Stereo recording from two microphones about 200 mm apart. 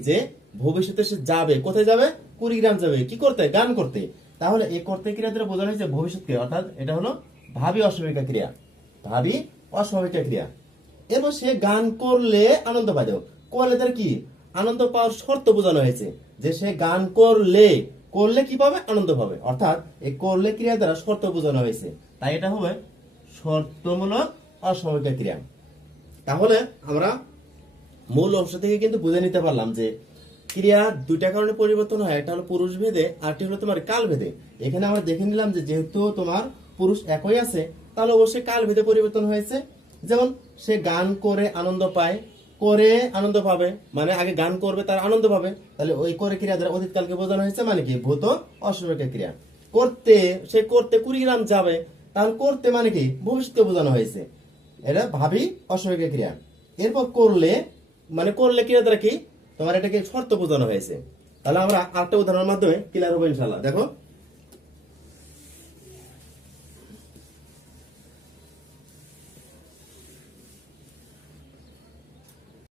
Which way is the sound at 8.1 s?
20° right (ahead or behind).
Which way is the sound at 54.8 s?
20° right (ahead or behind).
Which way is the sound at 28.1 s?
30° right (ahead or behind).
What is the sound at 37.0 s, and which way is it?
A man's voice, 25° right (ahead or behind).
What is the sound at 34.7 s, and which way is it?
Speech, 20° right (ahead or behind).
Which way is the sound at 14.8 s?
30° right (ahead or behind).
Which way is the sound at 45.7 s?
20° right (ahead or behind).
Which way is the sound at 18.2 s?
35° right (ahead or behind).